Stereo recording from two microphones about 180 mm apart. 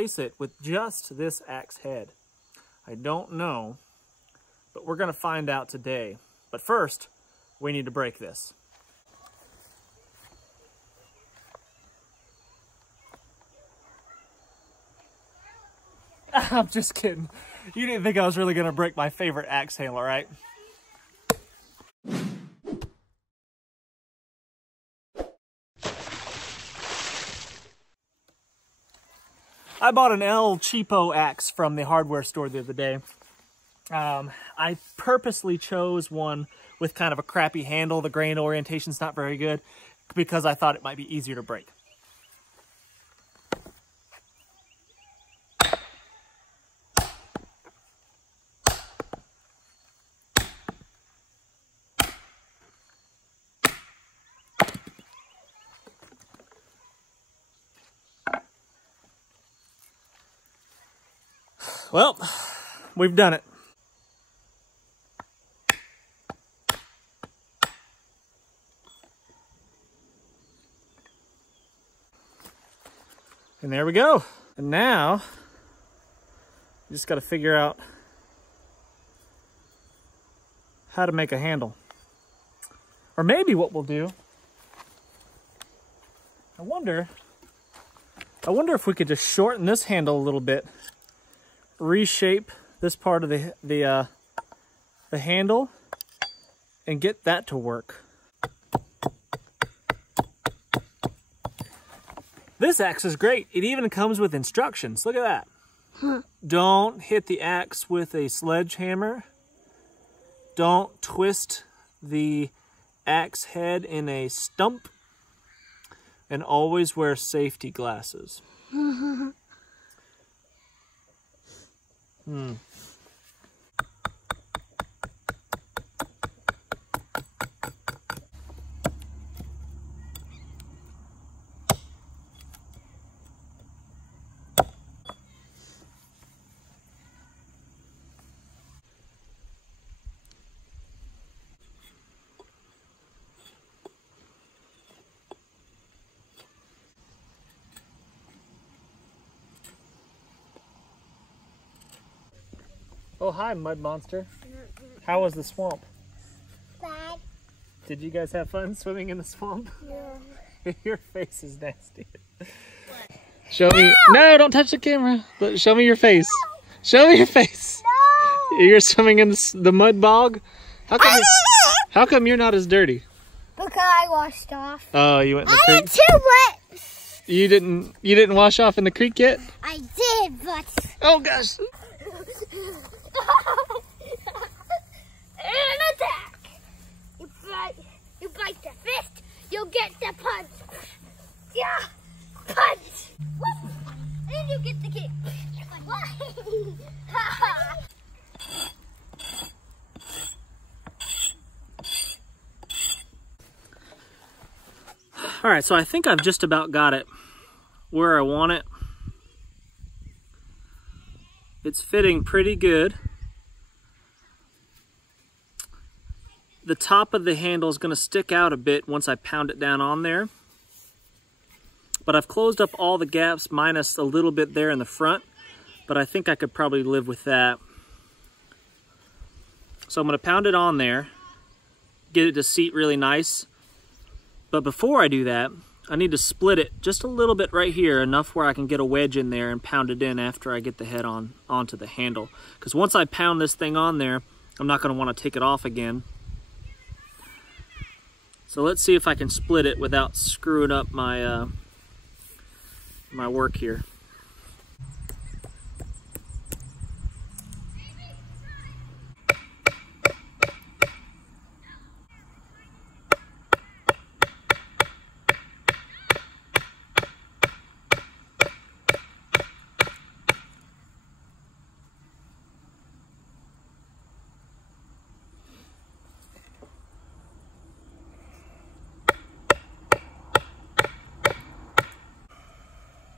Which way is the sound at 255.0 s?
10° right (ahead or behind).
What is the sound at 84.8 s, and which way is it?
Walk, centre (ahead or behind).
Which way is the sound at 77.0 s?
10° left (ahead or behind).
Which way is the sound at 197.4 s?
15° left (ahead or behind).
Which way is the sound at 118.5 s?
30° left (ahead or behind).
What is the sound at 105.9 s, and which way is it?
Speech, 20° left (ahead or behind).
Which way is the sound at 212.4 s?
5° right (ahead or behind).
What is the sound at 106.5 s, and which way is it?
Speech, 5° left (ahead or behind).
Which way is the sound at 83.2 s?
10° left (ahead or behind).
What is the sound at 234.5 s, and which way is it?
A man's voice, centre (ahead or behind).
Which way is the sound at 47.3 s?
5° left (ahead or behind).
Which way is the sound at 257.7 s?
55° right (ahead or behind).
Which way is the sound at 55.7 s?
15° left (ahead or behind).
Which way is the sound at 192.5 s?
5° right (ahead or behind).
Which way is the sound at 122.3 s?
5° left (ahead or behind).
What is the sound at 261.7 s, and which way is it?
Crow, 50° right (ahead or behind).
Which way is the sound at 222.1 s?
10° right (ahead or behind).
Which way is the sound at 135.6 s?
20° left (ahead or behind).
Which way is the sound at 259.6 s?
10° right (ahead or behind).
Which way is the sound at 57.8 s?
5° left (ahead or behind).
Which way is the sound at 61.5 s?
15° left (ahead or behind).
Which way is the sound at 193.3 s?
5° left (ahead or behind).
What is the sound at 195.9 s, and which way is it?
A child's voice, 5° left (ahead or behind).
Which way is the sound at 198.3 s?
Centre (ahead or behind).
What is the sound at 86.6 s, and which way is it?
Speech, 10° left (ahead or behind).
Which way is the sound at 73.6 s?
5° left (ahead or behind).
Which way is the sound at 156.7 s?
Centre (ahead or behind).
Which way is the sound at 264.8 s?
10° right (ahead or behind).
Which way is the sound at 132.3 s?
5° left (ahead or behind).